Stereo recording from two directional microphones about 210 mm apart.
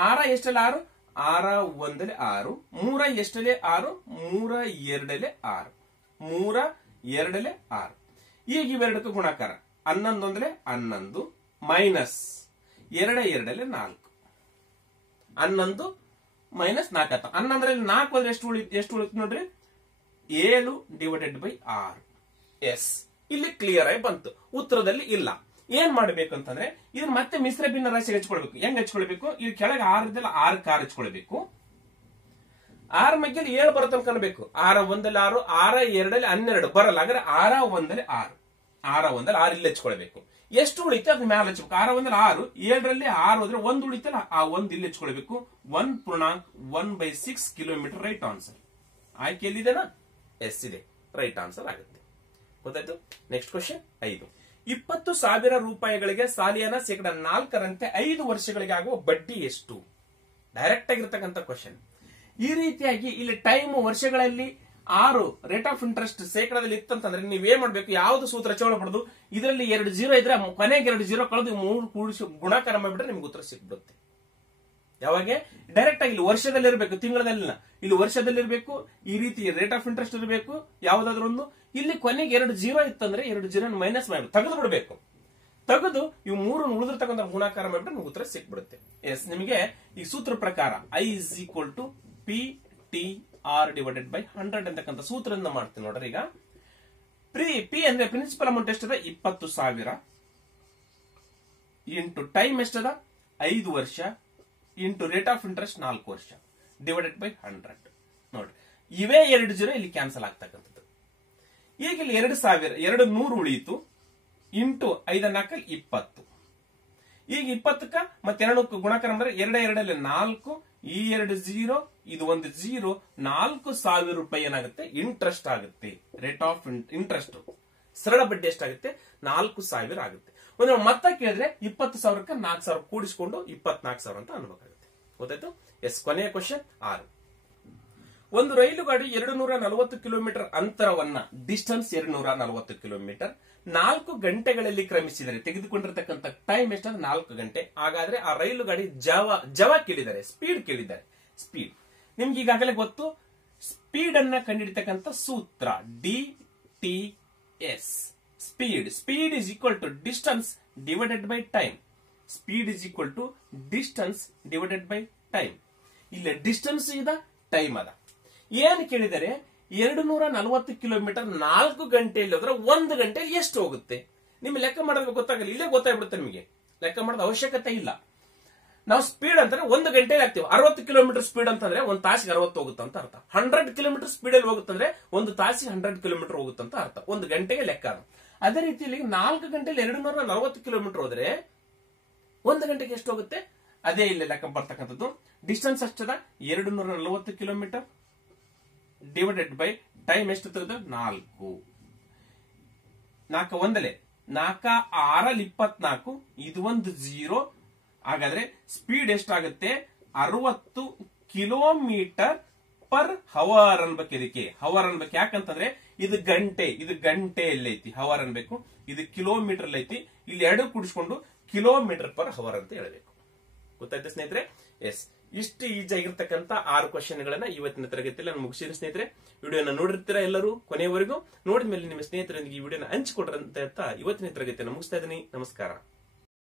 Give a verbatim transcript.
ಆರ ಎಷ್ಟಲ್ಲಿ ಆರು, ಆರ ಒಂದಲೆ ಆರು, ಮೂರ ಎಷ್ಟಲೆ ಆರು, ಮೂರ ಎರಡಲೆ ಆರು, ಮೂರ ಎರಡಲೆ ಆರು. ಈಗ ಇವೆರಡಕ್ಕೂ ಗುಣಾಕಾರ, ಹನ್ನೊಂದು ಒಂದಲೆ ಹನ್ನೊಂದು ಮೈನಸ್ ಎರಡ ಎರಡಲೆ ನಾಲ್ಕು, ಹನ್ನೊಂದು ಮೈನಸ್ ನಾಲ್ಕು ಆತ. ಹನ್ನೊಂದರಲ್ಲಿ ನಾಲ್ಕು ಅಂದ್ರೆ ಎಷ್ಟು ಉಳಿ ಎಷ್ಟು ಉಳಿತು ನೋಡ್ರಿ, ಏಳು ಡಿವೈಡೆಡ್ ಬೈ ಆರು. ಎಸ್, ಇಲ್ಲಿ ಕ್ಲಿಯರ್ ಆಗಿ ಬಂತು. ಉತ್ತರದಲ್ಲಿ ಇಲ್ಲ. ಏನ್ ಮಾಡ್ಬೇಕು ಅಂತಂದ್ರೆ ಇದನ್ನ ಮತ್ತೆ ಮಿಶ್ರ ಭಿನ್ನ ರಾಶಿಗೆ ಹಚ್ಕೊಳ್ಬೇಕು. ಹೆಂಗ್ ಹಚ್ಕೊಳ್ಬೇಕು, ಇದು ಕೆಳಗೆ ಆರದಲ್ಲ ಆರು ಕಾರ್ ಹಚ್ಕೊಳ್ಬೇಕು. ಆರ ಮಧ್ಯೆ ಏಳು ಬರುತ್ತೆ ಅನ್ಕೊಳ್ಬೇಕು. ಆರ ಒಂದಲ್ಲಿ ಆರು, ಆರ ಎರಡಲ್ಲಿ ಹನ್ನೆರಡು ಬರಲ್ಲ. ಹಾಗಾದ್ರೆ ಆರ ಒಂದಲ್ಲಿ ಆರು, ಆರ ಒಂದಲ್ಲಿ ಆರು ಇಲ್ಲಿ ಹಚ್ಕೊಳ್ಬೇಕು. ಎಷ್ಟು ಉಳಿತು ಅದ್ ಮ್ಯಾಲ ಹಚ್ಬೇಕು. ಆರ ಒಂದಲ್ಲಿ ಆರು, ಏಳರಲ್ಲಿ ಆರು ಹೋದ್ರೆ ಒಂದ್ ಉಳಿತಲ್ಲ, ಆ ಒಂದ್ ಇಲ್ಲಿ ಹಚ್ಕೊಳ್ಬೇಕು. One ಪೂರ್ಣಾಂಕ್ one by six kilometre right answer. ಆಯ್ಕೆ ಎಲ್ಲಿದೆನಾ, ಎಸ್ ಇದೆ, ರೈಟ್ ಆನ್ಸರ್ ಆಗುತ್ತೆ. ಗೊತ್ತಾಯ್ತು. ನೆಕ್ಸ್ಟ್ ಕ್ವಶನ್ ಐದು. ಇಪ್ಪತ್ತು ಸಾವಿರ ರೂಪಾಯಿಗಳಿಗೆ ಸಾಲಿಯಾನ ಶೇಕಡ ನಾಲ್ಕರಂತೆ ಐದು ವರ್ಷಗಳಿಗೆ ಆಗುವ ಬಡ್ಡಿ ಎಷ್ಟು? ಡೈರೆಕ್ಟ್ ಆಗಿರ್ತಕ್ಕಂಥ ಕ್ವಶನ್. ಈ ರೀತಿಯಾಗಿ ಇಲ್ಲಿ ಟೈಮ್ ವರ್ಷಗಳಲ್ಲಿ ಆರು ರೇಟ್ ಆಫ್ ಇಂಟ್ರೆಸ್ಟ್ ಶೇಕಡದಲ್ಲಿ ಇತ್ತಂತಂದ್ರೆ ನೀವೇನ್ ಮಾಡ್ಬೇಕು, ಯಾವ್ದು ಸೂತ್ರ ಚೋಳಪಡೋದು, ಇದರಲ್ಲಿ ಎರಡು ಜೀರೋ ಇದ್ರೆ ಕೊನೆಗೆ ಎರಡು ಜೀರೋ ಕಳೆದು ಮೂರು ಕೂಡಿಸಿ ಗುಣಾಕಾರ ಮಾಡಿಬಿಟ್ರೆ ನಿಮ್ಗೆ ಉತ್ತರ ಸಿಕ್ಬಿಡುತ್ತೆ. ಯಾವಾಗ ಡೈರೆಕ್ಟ್ ಆಗಿ ಇಲ್ಲಿ ವರ್ಷದಲ್ಲಿ ಇರಬೇಕು, ತಿಂಗಳದಲ್ಲಿನ ಇಲ್ಲಿ ವರ್ಷದಲ್ಲಿ ಇರಬೇಕು. ಈ ರೀತಿ ರೇಟ್ ಆಫ್ ಇಂಟ್ರೆಸ್ಟ್ ಇರಬೇಕು ಯಾವ್ದಾದ್ರು ಒಂದು. ಇಲ್ಲಿ ಕೊನೆಗೆ ಎರಡು ಜೀರೋ ಇತ್ತಂದ್ರೆ ಎರಡು ಜೀರೋ ಮೈನಸ್ ಮಾಡಿ ತೆಗೆದು ಬಿಡಬೇಕು. ತೆಗೆದು ಇವು ಮೂರು ಉಳಿದಿರ್ತಕ್ಕಂಥ ಗುಣಾಕಾರ ಮಾಡಿಬಿಟ್ರೆ ನಿಮ್ಗೆ ಉತ್ತರ ಸಿಕ್ಬಿಡುತ್ತೆ. ಎಸ್, ನಿಮಗೆ ಈ ಸೂತ್ರ ಪ್ರಕಾರ I is equal to P T R divided by hundred ಅಂತಕ್ಕಂಥ ಸೂತ್ರದಿಂದ ಮಾಡ್ತೀನಿ ನೋಡ್ರಿ. ಈಗ ಪ್ರಿ ಪಿ ಅಂದ್ರೆ ಪ್ರಿನ್ಸಿಪಲ್ ಅಮೌಂಟ್ ಎಷ್ಟದ, ಇಪ್ಪತ್ತು ಸಾವಿರ ಇಂಟು ಟೈಮ್ ಎಷ್ಟದ, ಐದು ವರ್ಷ ಇಂಟು ರೇಟ್ ಆಫ್ ಇಂಟ್ರೆಸ್ಟ್ ನಾಲ್ಕು ವರ್ಷ ಡಿವೈಡೆಡ್ ಬೈ ಹಂಡ್ರೆಡ್. ನೋಡ್ರಿ, ಇವೇ ಎರಡು ಜೀರೋ ಇಲ್ಲಿ ಕ್ಯಾನ್ಸಲ್ ಆಗ್ತಕ್ಕಂಥದ್ದು. ಈಗ ಇಲ್ಲಿ ಎರಡು ಸಾವಿರ ಎರಡು ನೂರು ಉಳಿಯಿತು ಇಂಟು ಐದ ನಾಲ್ಕಲ್ಲಿ ಇಪ್ಪತ್ತು. ಈಗ ಇಪ್ಪತ್ತಕ್ಕ ಮತ್ತೆ ಎರಡು ಗುಣಾಕಾರ ಅಂದ್ರೆ ಎರಡ ಎರಡಲ್ಲಿ ನಾಲ್ಕು, ಈ ಎರಡು ಜೀರೋ ಇದು ಒಂದು ಜೀರೋ, ನಾಲ್ಕು ಸಾವಿರ ರೂಪಾಯಿ ಏನಾಗುತ್ತೆ ಇಂಟ್ರೆಸ್ಟ್ ಆಗುತ್ತೆ. ರೇಟ್ ಆಫ್ ಇಂಟ್ರೆಸ್ಟ್ ಸರಳ ಬಡ್ಡಿ ಎಷ್ಟಾಗುತ್ತೆ, ನಾಲ್ಕು ಸಾವಿರ ಆಗುತ್ತೆ. ಒಂದು ಮತ್ತೆ ಕೇಳಿದ್ರೆ ಇಪ್ಪತ್ತು ಸಾವಿರಕ್ಕೆ ನಾಲ್ಕು ಸಾವಿರ ಕೂಡಿಸಿಕೊಂಡು ಇಪ್ಪತ್ನಾಲ್ಕು ಸಾವಿರ ಅಂತ ಅನ್ಬೇಕಾಗುತ್ತೆ. ಗೊತ್ತಾಯ್ತು. ಎಸ್, ಕೊನೆಯ ಕ್ವಶನ್ ಆರು. ಒಂದು ರೈಲು ಗಾಡಿ ಎರಡು ನೂರ ನಲವತ್ತು ಕಿಲೋಮೀಟರ್ ಅಂತರವನ್ನ ಡಿಸ್ಟೆನ್ಸ್ ಎರಡು ನೂರ ನಲವತ್ತು ಕಿಲೋಮೀಟರ್ ನಾಲ್ಕು ಗಂಟೆಗಳಲ್ಲಿ ಕ್ರಮಿಸಿದರೆ ತೆಗೆದುಕೊಂಡಿರತಕ್ಕಂಥ ಟೈಮ್ ಎಷ್ಟಾದ್ರೆ ನಾಲ್ಕು ಗಂಟೆ. ಹಾಗಾದ್ರೆ ಆ ರೈಲು ಗಾಡಿ ಜವ ಜವ ಕೇಳಿದ್ದಾರೆ, ಸ್ಪೀಡ್ ಕೇಳಿದ್ದಾರೆ. ಸ್ಪೀಡ್ ನಿಮ್ಗೆ ಈಗಾಗಲೇ ಗೊತ್ತು. ಸ್ಪೀಡ್ ಅನ್ನ ಕಂಡುಹಿಡಿತಕ್ಕಂಥ ಸೂತ್ರ D T S. Speed speed is equal to distance divided by time. Speed is equal to distance divided by time. ಇಲ್ಲಿ ಡಿಸ್ಟೆನ್ಸ್ ಇದ, ಟೈಮ್ ಅದ. ಏನ್ ಕೇಳಿದರೆ ಎರಡು ನೂರ ನಲವತ್ತು ಕಿಲೋಮೀಟರ್ ನಾಲ್ಕು ಗಂಟೆಯಲ್ಲಿ ಹೋದ್ರೆ ಒಂದು ಗಂಟೆಯಲ್ಲಿ ಎಷ್ಟು ಹೋಗುತ್ತೆ? ನಿಮ್ಗೆ ಲೆಕ್ಕ ಮಾಡೋದು ಗೊತ್ತಾಗಲ್ಲ, ಇಲ್ಲೇ ಗೊತ್ತಾಗ್ಬಿಡುತ್ತೆ. ನಿಮಗೆ ಲೆಕ್ಕ ಮಾಡೋದು ಅವಶ್ಯಕತೆ ಇಲ್ಲ. ನಾವು ಸ್ಪೀಡ್ ಅಂತಂದ್ರೆ ಒಂದು ಗಂಟೆಯಲ್ಲಿ ಆಗ್ತೀವಿ. ಅರವತ್ತು ಕಿಲೋಮೀಟರ್ ಸ್ಪೀಡ್ ಅಂತಂದ್ರೆ ಒಂದು ತಾಸಿಗೆ ಅರವತ್ತು ಹೋಗುತ್ತೆ ಅಂತ ಅರ್ಥ. ಹಂಡ್ರೆಡ್ ಕಿಲೋಮೀಟರ್ ಸ್ಪೀಡ್ ಅಲ್ಲಿ ಹೋಗುತ್ತಂದ್ರೆ ಒಂದು ತಾಸಿಗೆ ಹಂಡ್ರೆಡ್ ಕಿಲೋಮೀಟರ್ ಹೋಗುತ್ತೆ ಅಂತ ಅರ್ಥ. ಒಂದು ಗಂಟೆಗೆ ಲೆಕ್ಕ. ಅದೇ ರೀತಿಯಲ್ಲಿ ನಾಲ್ಕು ಗಂಟೆಯಲ್ಲಿ ಎರಡು ನೂರ ನಲವತ್ತು ಕಿಲೋಮೀಟರ್ ಹೋದ್ರೆ ಒಂದು ಗಂಟೆಗೆ ಎಷ್ಟು ಹೋಗುತ್ತೆ? ಅದೇ ಇಲ್ಲಿ ಲೆಕ್ಕ ಬರ್ತಕ್ಕಂಥದ್ದು. ಡಿಸ್ಟೆನ್ಸ್ ಅಷ್ಟದ ಎರಡು ನೂರ ನಲವತ್ತು ಕಿಲೋಮೀಟರ್ ಡಿವೈಡೆಡ್ ಬೈ ಟೈಮ್ ಎಷ್ಟು ತೆಗೆದು ನಾಲ್ಕು. ನಾಲ್ಕು ಒಂದಲೆ ನಾಲ್ಕ ಆರಲ್ಲಿ ಇಪ್ಪತ್ನಾಲ್ಕು, ಇದು ಒಂದು ಜೀರೋ. ಹಾಗಾದ್ರೆ ಸ್ಪೀಡ್ ಎಷ್ಟಾಗುತ್ತೆ? ಅರವತ್ತು ಕಿಲೋಮೀಟರ್ ಪರ್ ಹವರ್ ಅನ್ಬೇಕು. ಇದಕ್ಕೆ ಹವರ್ ಅನ್ಬೇಕು. ಯಾಕಂತಂದ್ರೆ ಇದು ಗಂಟೆ, ಇದು ಗಂಟೆಯಲ್ಲಿ ಐತಿ, ಹವರ್ ಅನ್ಬೇಕು. ಇದು ಕಿಲೋಮೀಟರ್ ಐತಿ. ಇಲ್ಲಿ ಎರಡು ಕೂಡಿಸ್ಕೊಂಡು ಕಿಲೋಮೀಟರ್ ಪರ್ ಹವರ್ ಅಂತ ಹೇಳಬೇಕು. ಗೊತ್ತಾಯ್ತು ಸ್ನೇಹಿತರೆ? ಎಸ್, ಇಷ್ಟು ಈಜಿ ಆಗಿರ್ತಕ್ಕಂಥ ಆರು ಕ್ವಶನ್ ಗಳನ್ನ ಇವತ್ತಿನ ತರಗತಿಯಲ್ಲಿ ನಾನು ಮುಗಿಸಿದ ಸ್ನೇಹಿತರೆ. ವಿಡಿಯೋನ ನೋಡಿರ್ತೀರಾ ಎಲ್ಲರೂ ಕೊನೆಯವರೆಗೂ. ನೋಡಿದ ಮೇಲೆ ನಿಮ್ಮ ಸ್ನೇಹಿತರೊಂದಿಗೆ ಈ ವಿಡಿಯೋನ ಹಂಚಿಕೊಡ್ರಂತ ಇವತ್ತಿನ ತರಗತಿಯನ್ನು ಮುಗಿಸ್ತಾ ಇದ್ದೀನಿ. ನಮಸ್ಕಾರ.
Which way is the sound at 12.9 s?
15° left (ahead or behind).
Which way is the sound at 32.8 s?
15° left (ahead or behind).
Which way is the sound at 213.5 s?
10° left (ahead or behind).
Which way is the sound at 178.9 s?
15° left (ahead or behind).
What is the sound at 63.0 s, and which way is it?
A woman's voice, 15° left (ahead or behind).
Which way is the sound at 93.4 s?
5° left (ahead or behind).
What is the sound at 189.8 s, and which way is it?
Speech, 15° left (ahead or behind).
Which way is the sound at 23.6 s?
15° left (ahead or behind).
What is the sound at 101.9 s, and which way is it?
Speech, 10° left (ahead or behind).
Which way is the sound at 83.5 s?
15° left (ahead or behind).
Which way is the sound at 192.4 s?
10° left (ahead or behind).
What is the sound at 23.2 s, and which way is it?
Speech, 20° left (ahead or behind).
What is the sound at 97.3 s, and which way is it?
Speech, 15° left (ahead or behind).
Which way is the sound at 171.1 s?
20° left (ahead or behind).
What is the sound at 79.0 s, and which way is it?
A woman's voice, 15° left (ahead or behind).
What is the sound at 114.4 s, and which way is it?
Speech, 5° left (ahead or behind).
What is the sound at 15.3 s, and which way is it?
Speech, 20° left (ahead or behind).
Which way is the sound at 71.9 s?
15° left (ahead or behind).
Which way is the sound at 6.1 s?
15° left (ahead or behind).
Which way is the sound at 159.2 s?
10° left (ahead or behind).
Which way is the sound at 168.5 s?
20° left (ahead or behind).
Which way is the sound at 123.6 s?
10° left (ahead or behind).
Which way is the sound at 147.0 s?
15° left (ahead or behind).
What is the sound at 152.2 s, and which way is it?
Speech, 10° left (ahead or behind).